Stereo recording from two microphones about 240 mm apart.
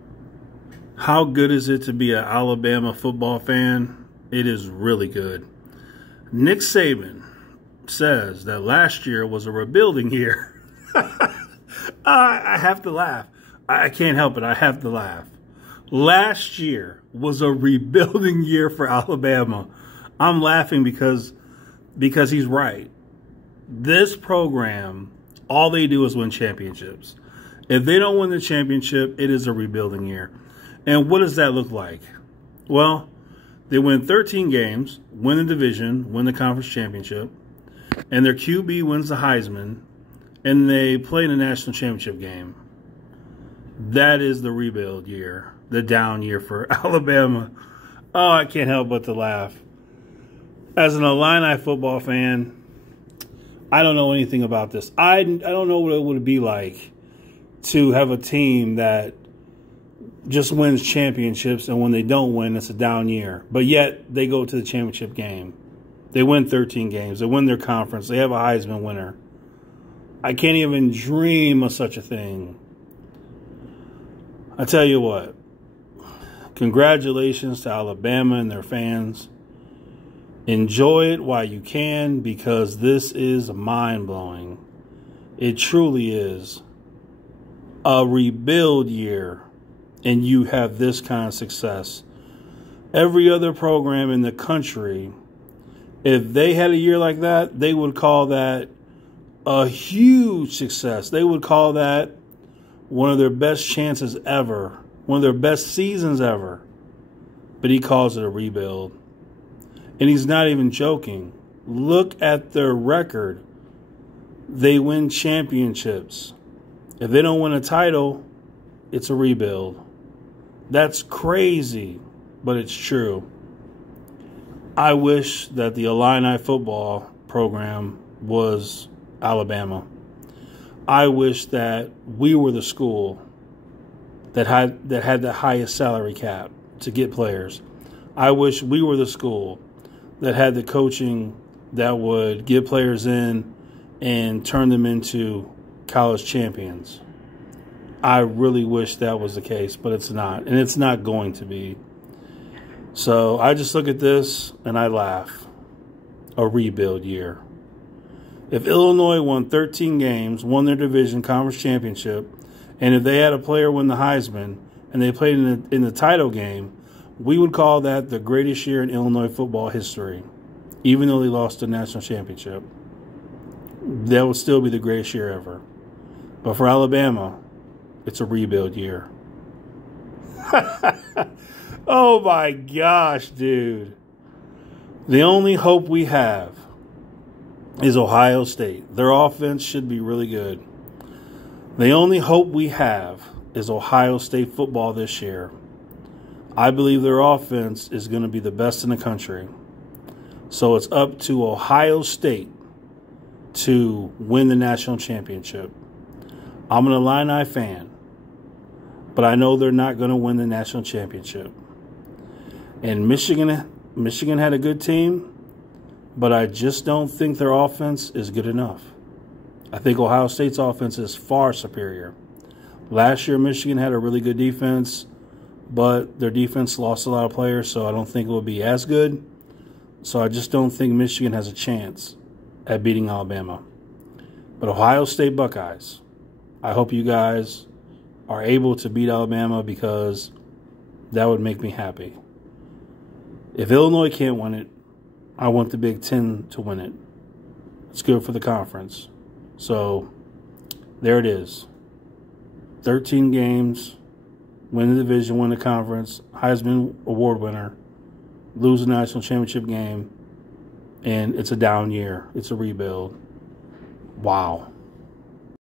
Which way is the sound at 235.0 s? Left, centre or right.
Centre.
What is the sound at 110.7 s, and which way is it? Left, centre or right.
A man's voice, centre.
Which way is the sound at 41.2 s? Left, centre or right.
Centre.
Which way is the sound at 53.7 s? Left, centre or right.
Centre.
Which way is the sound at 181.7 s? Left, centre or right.
Centre.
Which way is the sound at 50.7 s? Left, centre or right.
Centre.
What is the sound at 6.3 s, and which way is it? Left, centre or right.
A man's voice, centre.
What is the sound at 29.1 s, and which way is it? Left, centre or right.
Speech, centre.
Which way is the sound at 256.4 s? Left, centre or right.
Centre.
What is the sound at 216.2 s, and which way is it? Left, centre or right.
Speech, centre.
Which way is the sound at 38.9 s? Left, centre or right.
Centre.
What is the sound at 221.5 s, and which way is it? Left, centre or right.
Speech, centre.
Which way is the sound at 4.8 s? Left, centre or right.
Centre.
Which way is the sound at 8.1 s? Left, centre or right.
Centre.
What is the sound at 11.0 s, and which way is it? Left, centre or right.
A man's voice, centre.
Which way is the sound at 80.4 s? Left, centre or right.
Centre.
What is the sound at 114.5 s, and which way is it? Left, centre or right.
A man's voice, centre.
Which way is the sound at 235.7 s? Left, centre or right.
Right.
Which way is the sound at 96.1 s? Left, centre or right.
Centre.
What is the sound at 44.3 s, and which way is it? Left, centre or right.
Speech, centre.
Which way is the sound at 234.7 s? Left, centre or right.
Right.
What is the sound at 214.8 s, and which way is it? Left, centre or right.
Speech, centre.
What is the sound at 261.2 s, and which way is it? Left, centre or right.
Speech, centre.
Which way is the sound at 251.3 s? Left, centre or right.
Centre.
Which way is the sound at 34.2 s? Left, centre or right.
Centre.